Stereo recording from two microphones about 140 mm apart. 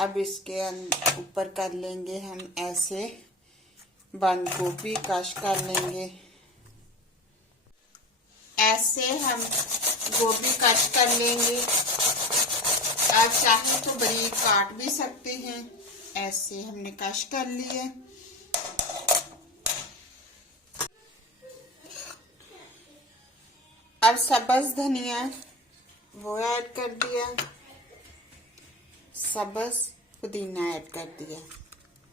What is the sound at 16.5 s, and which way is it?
Speech, 70° left (ahead or behind).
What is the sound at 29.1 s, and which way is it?
Speech, 10° left (ahead or behind).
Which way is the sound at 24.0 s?
5° left (ahead or behind).